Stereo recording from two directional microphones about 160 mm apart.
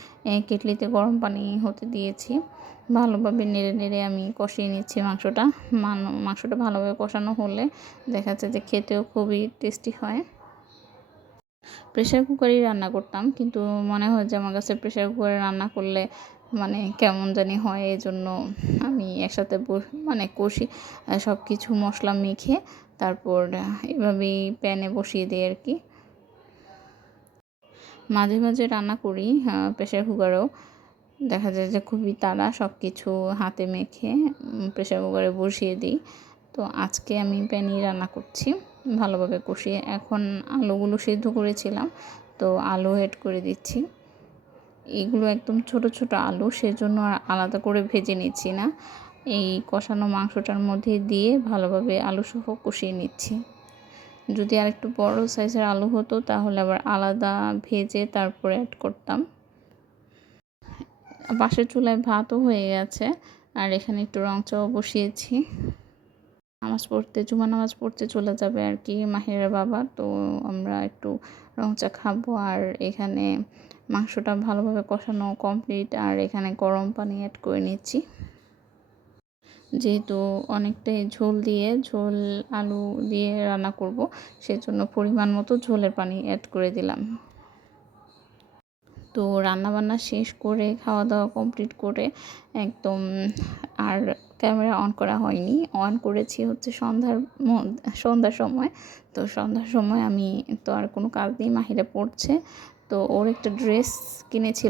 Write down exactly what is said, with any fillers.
কেটলিতে গরম পানি হতে দিয়েছি। ভালোভাবে নেড়ে নেড়ে আমি কষিয়ে নিচ্ছি মাংসটা। মাংসটা ভালোভাবে কষানো হলে দেখা যাচ্ছে যে খেতেও খুবই টেস্টি হয়। প্রেশার কুকারই রান্না করতাম, কিন্তু মনে হয় যে আমার কাছে প্রেশার কুকারে রান্না করলে মানে কেমন জানি হয়, এই জন্য আমি একসাথে মানে কষি সব কিছু মশলা মেখে তারপর এভাবেই প্যানে বসিয়ে দিই আর কি। মাঝে মাঝে রান্না করি প্রেশার কুকারেও, দেখা যায় যে খুবই তাড়া, সব কিছু হাতে মেখে প্রেশার কুকারে বসিয়ে দিই। তো আজকে আমি প্যানেই রান্না করছি ভালোভাবে কষিয়ে। এখন আলুগুলো সিদ্ধ করেছিলাম, তো আলু অ্যাড করে দিচ্ছি। এগুলো একদম ছোট ছোট আলু, সেজন্য আর আলাদা করে ভেজে নিচ্ছি না, এই কষানো মাংসটার মধ্যে দিয়ে ভালোভাবে আলু সহ কষিয়ে নিচ্ছি। যদি আর একটু বড় সাইজের আলু হতো তাহলে আবার আলাদা ভেজে তারপরে অ্যাড করতাম। পাশের চুলায় ভাতও হয়ে গেছে, আর এখানে একটু রং চাও বসিয়েছি। নামাজ পড়তে জুমা নামাজ পড়তে চলে যাবে আর কি মাহিরের বাবা, তো আমরা একটু রং চা খাবো। আর এখানে মাংসটা ভালোভাবে কষানো কমপ্লিট, আর এখানে গরম পানি অ্যাড করে নিচ্ছি। যেহেতু অনেকটাই ঝোল দিয়ে ঝোল আলু দিয়ে রান্না করব, সেজন্য পরিমাণ মতো ঝোলের পানি অ্যাড করে দিলাম। তো রান্নাবান্না শেষ করে খাওয়া দাওয়া কমপ্লিট করে একদম আর ক্যামেরা অন করা হয়নি, অন করেছি হচ্ছে সন্ধ্যার সন্ধ্যার সময়। তো সন্ধ্যার সময় আমি তো আর কোনো কাজ নেই, মাহিরা পড়ছে, তো ওর একটা ড্রেস কিনেছিল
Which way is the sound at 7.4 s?
20° right (ahead or behind).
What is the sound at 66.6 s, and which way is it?
Speech, 35° right (ahead or behind).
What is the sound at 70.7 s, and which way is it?
Speech, 20° right (ahead or behind).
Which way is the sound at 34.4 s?
Centre (ahead or behind).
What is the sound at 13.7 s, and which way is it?
A woman's voice, 10° right (ahead or behind).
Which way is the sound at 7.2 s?
5° right (ahead or behind).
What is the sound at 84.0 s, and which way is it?
Speech, 20° right (ahead or behind).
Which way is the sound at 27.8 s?
40° right (ahead or behind).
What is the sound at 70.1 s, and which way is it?
Speech, 10° right (ahead or behind).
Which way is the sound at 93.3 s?
20° right (ahead or behind).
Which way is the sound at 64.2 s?
15° right (ahead or behind).